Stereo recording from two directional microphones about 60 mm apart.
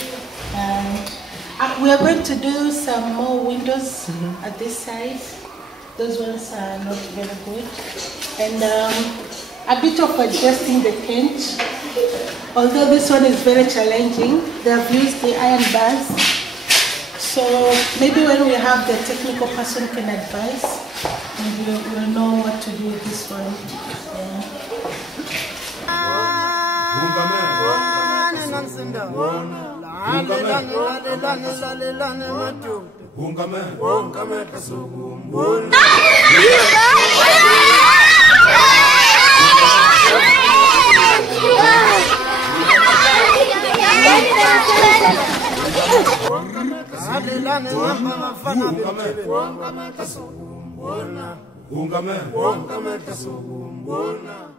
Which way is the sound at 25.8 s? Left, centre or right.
Right.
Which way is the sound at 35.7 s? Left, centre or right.
Centre.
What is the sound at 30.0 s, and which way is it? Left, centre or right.
Music, right.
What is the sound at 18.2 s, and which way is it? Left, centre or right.
A woman's voice, centre.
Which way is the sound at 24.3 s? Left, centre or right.
Centre.